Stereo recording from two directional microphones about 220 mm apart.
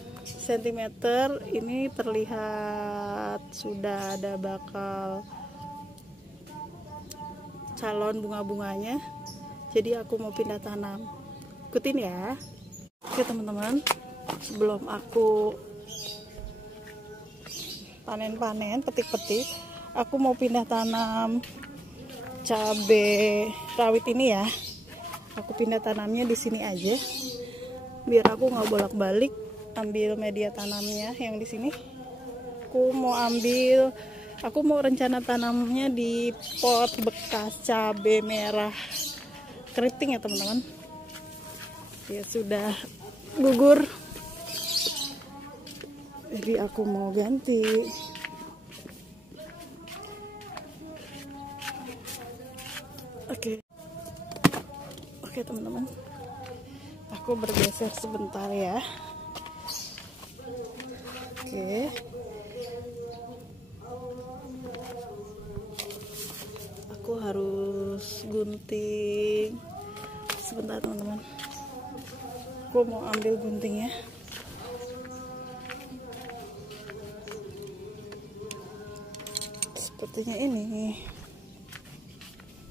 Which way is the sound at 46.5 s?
15° right (ahead or behind).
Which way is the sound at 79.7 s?
15° right (ahead or behind).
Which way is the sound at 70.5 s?
10° right (ahead or behind).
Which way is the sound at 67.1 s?
Centre (ahead or behind).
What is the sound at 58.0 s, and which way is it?
Speech, centre (ahead or behind).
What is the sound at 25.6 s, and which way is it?
Speech, 15° right (ahead or behind).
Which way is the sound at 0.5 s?
5° right (ahead or behind).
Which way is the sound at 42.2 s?
5° left (ahead or behind).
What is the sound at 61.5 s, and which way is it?
Speech, 15° right (ahead or behind).